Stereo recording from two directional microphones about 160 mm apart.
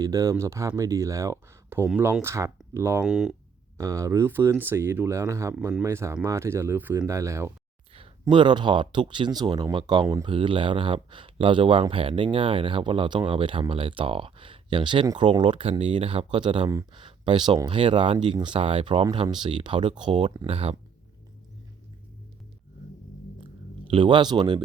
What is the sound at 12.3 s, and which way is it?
Speech, 35° right (ahead or behind).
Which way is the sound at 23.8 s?
30° right (ahead or behind).